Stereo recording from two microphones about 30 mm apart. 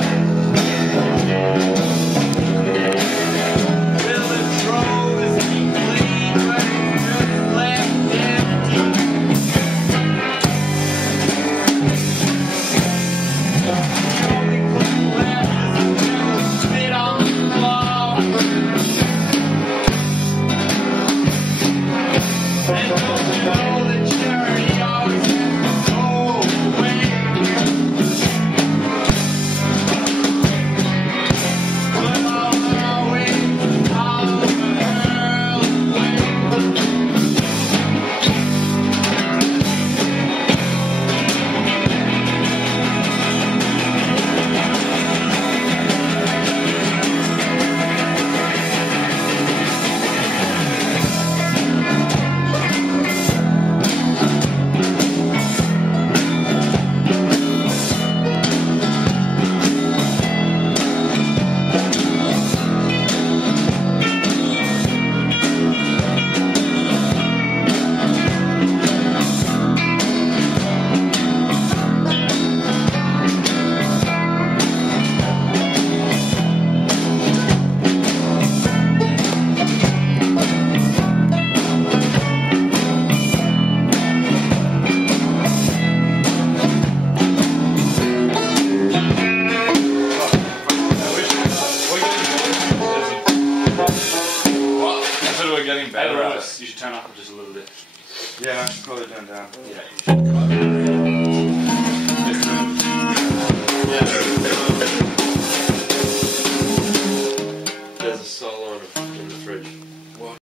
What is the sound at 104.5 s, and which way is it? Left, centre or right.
Music, centre.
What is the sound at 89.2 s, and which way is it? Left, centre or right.
Music, centre.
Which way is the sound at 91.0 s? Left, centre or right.
Centre.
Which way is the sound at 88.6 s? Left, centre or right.
Centre.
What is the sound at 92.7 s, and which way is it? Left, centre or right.
Music, right.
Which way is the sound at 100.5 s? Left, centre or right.
Centre.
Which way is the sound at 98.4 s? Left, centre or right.
Right.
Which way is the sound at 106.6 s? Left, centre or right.
Left.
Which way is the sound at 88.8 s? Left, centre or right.
Right.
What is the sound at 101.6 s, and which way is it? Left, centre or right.
Music, left.